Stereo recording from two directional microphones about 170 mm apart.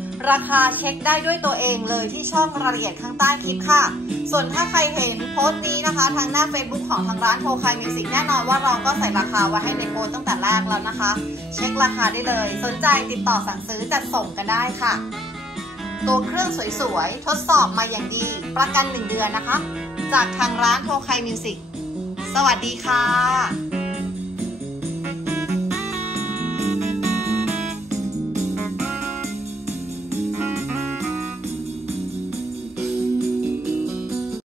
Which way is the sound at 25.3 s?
15° right (ahead or behind).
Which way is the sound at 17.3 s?
15° right (ahead or behind).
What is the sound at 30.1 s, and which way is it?
Music, 15° right (ahead or behind).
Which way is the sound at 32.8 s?
15° right (ahead or behind).